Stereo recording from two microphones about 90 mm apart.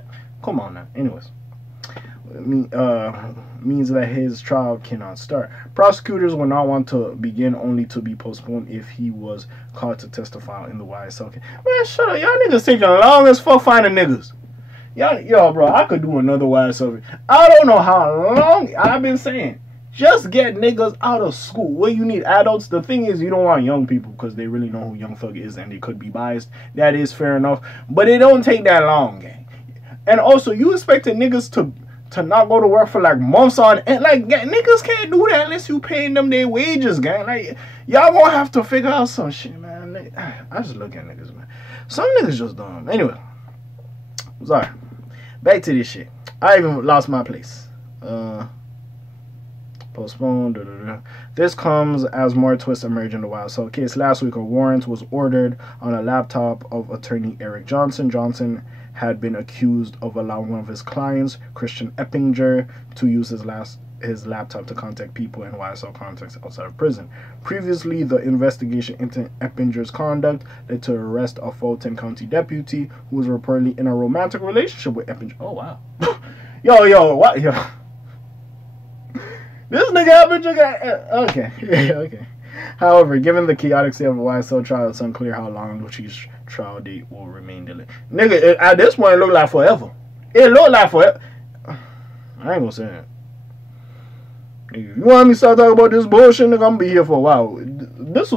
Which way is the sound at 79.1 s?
25° left (ahead or behind).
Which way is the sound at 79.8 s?
10° left (ahead or behind).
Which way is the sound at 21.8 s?
10° left (ahead or behind).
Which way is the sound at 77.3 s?
15° left (ahead or behind).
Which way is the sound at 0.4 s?
10° left (ahead or behind).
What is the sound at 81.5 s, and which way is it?
A man's voice, centre (ahead or behind).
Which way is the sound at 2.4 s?
15° left (ahead or behind).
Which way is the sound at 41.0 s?
5° left (ahead or behind).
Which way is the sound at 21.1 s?
25° left (ahead or behind).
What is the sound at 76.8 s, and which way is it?
A man's voice, 35° left (ahead or behind).